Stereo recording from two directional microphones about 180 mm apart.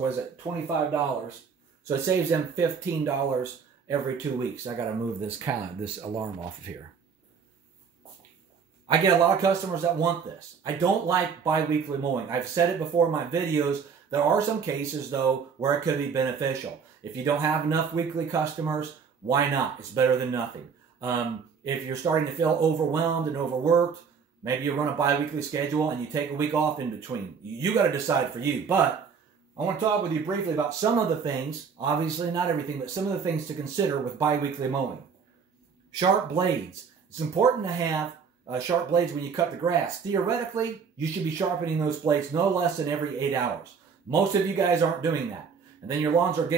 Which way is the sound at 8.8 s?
25° right (ahead or behind).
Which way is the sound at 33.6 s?
20° right (ahead or behind).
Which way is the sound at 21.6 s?
20° right (ahead or behind).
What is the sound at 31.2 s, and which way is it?
Speech, 20° right (ahead or behind).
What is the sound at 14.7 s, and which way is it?
A man's voice, 20° right (ahead or behind).